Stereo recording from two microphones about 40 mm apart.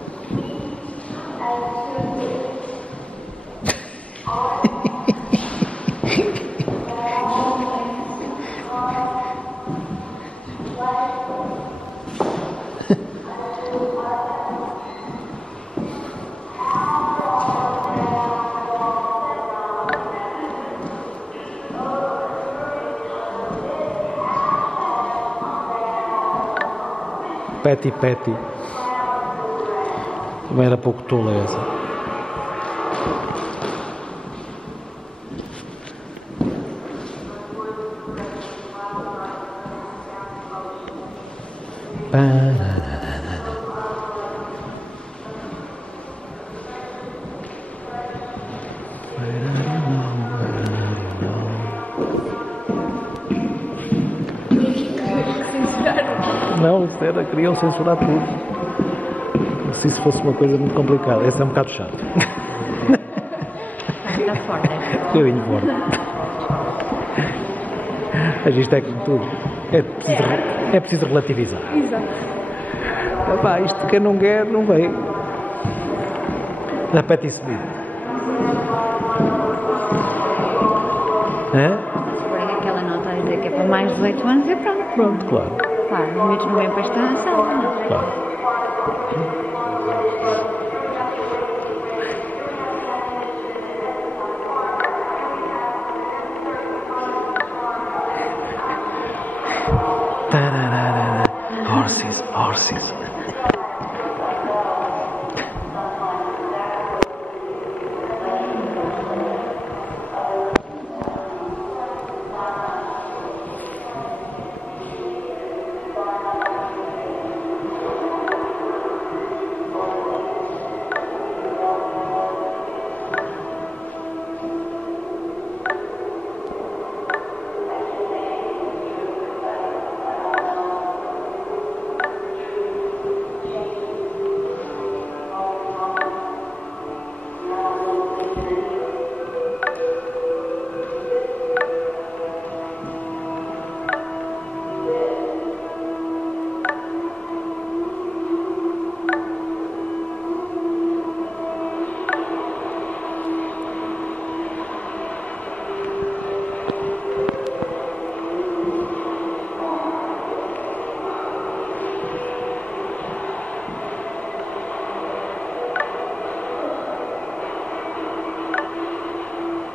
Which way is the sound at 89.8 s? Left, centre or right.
Left.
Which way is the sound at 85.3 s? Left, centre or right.
Left.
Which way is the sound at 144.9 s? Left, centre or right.
Left.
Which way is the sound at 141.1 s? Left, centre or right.
Left.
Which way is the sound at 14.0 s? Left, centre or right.
Centre.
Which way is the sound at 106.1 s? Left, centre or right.
Left.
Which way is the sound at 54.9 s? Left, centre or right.
Centre.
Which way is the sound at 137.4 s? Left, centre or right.
Left.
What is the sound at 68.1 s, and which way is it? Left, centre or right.
Speech, left.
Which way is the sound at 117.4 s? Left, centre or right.
Left.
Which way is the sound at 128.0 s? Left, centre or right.
Left.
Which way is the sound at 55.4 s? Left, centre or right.
Left.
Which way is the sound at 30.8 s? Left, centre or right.
Left.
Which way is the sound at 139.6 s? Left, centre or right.
Left.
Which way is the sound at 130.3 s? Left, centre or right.
Left.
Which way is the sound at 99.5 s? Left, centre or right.
Left.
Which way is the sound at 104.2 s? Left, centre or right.
Left.